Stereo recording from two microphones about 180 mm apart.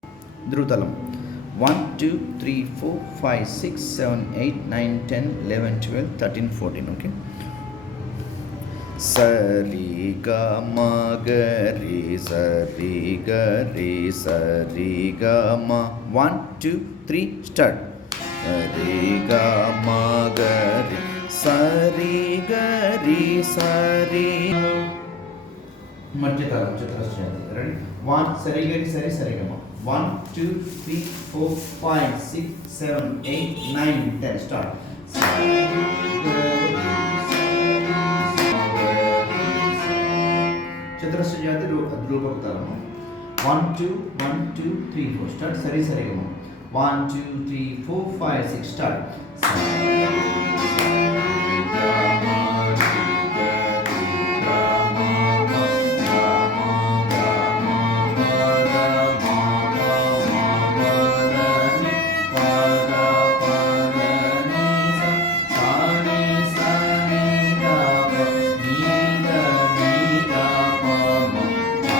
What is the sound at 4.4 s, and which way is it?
Mantra, 55° left (ahead or behind).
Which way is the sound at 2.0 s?
55° left (ahead or behind).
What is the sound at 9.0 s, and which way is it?
Mantra, 50° left (ahead or behind).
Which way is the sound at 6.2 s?
55° left (ahead or behind).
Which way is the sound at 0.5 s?
60° left (ahead or behind).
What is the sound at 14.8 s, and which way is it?
Speech, 45° left (ahead or behind).